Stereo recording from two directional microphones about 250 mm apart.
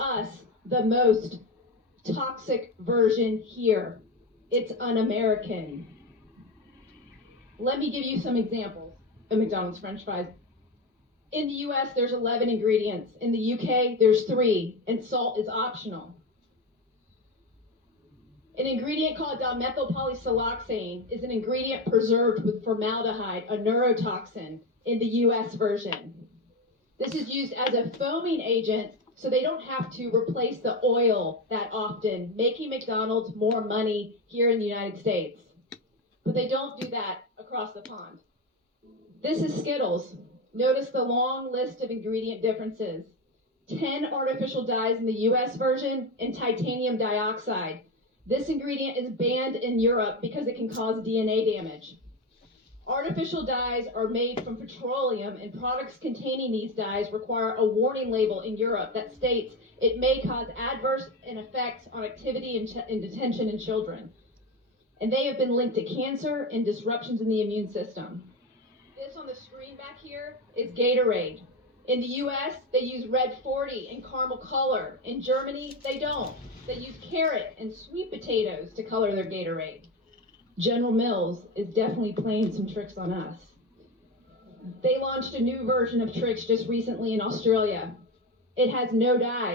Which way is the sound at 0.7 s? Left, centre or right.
Right.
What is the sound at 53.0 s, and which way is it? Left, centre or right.
A woman's voice, right.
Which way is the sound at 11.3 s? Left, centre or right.
Right.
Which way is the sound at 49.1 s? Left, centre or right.
Right.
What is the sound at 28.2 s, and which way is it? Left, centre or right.
A woman's voice, right.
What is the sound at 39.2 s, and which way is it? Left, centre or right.
A woman's voice, right.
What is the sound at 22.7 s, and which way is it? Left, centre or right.
A woman's voice, right.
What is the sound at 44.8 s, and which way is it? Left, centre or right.
A woman's voice, right.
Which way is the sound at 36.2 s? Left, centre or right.
Right.